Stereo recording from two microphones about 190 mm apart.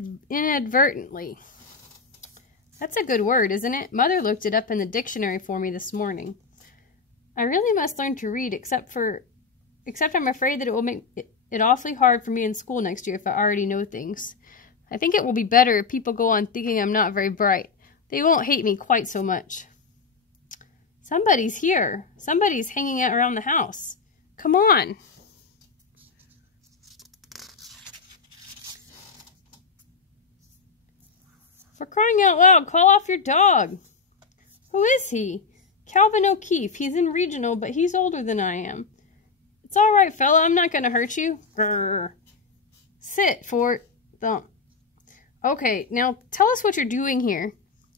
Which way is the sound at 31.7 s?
40° left (ahead or behind).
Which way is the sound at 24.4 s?
50° left (ahead or behind).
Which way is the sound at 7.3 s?
45° left (ahead or behind).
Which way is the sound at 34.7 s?
40° left (ahead or behind).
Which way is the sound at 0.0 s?
45° left (ahead or behind).